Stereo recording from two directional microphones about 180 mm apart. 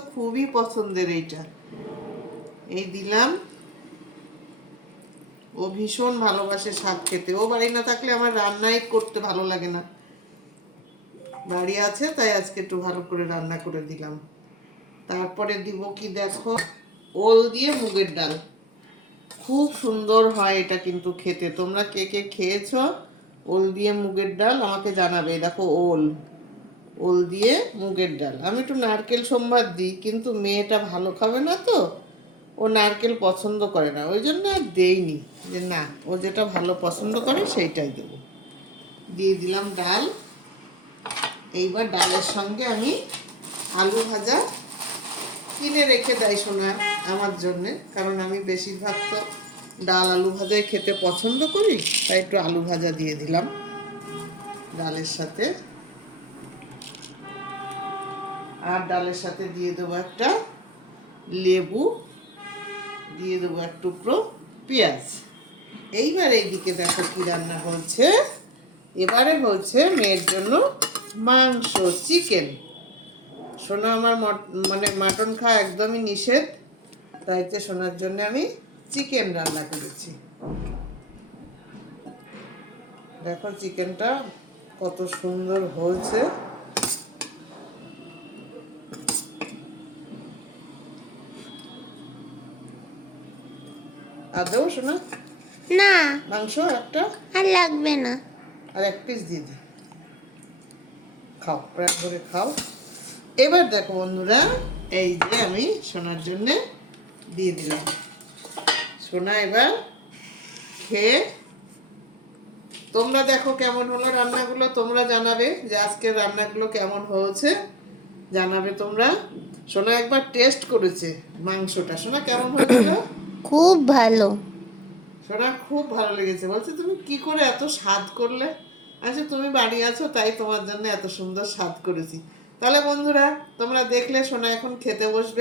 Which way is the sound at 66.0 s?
40° right (ahead or behind).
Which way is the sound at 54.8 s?
45° right (ahead or behind).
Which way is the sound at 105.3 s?
45° right (ahead or behind).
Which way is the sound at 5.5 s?
40° right (ahead or behind).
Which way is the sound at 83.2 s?
35° right (ahead or behind).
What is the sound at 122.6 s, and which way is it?
A child's voice, centre (ahead or behind).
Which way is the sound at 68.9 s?
40° right (ahead or behind).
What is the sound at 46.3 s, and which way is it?
Speech, 45° right (ahead or behind).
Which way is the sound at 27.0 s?
45° right (ahead or behind).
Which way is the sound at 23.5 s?
45° right (ahead or behind).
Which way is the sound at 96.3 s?
35° right (ahead or behind).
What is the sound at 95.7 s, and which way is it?
A woman's voice, centre (ahead or behind).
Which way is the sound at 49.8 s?
45° right (ahead or behind).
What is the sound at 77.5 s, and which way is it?
Speech, 30° right (ahead or behind).